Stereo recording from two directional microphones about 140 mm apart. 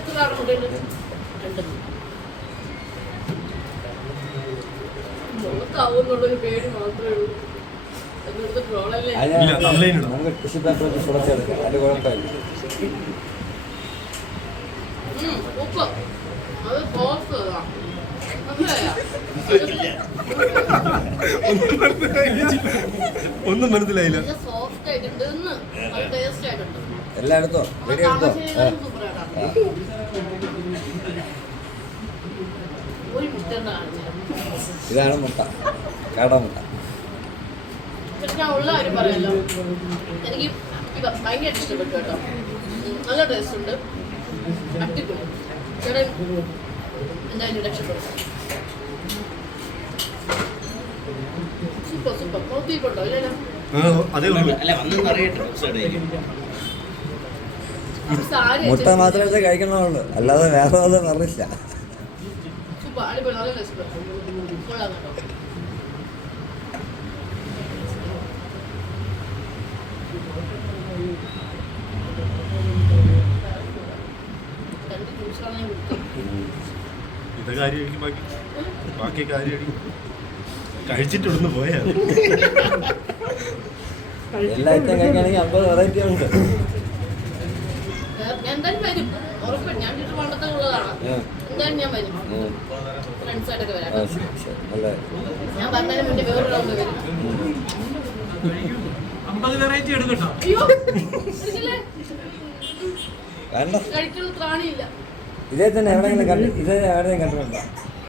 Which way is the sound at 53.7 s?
35° right (ahead or behind).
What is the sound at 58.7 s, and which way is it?
A man's voice, 65° left (ahead or behind).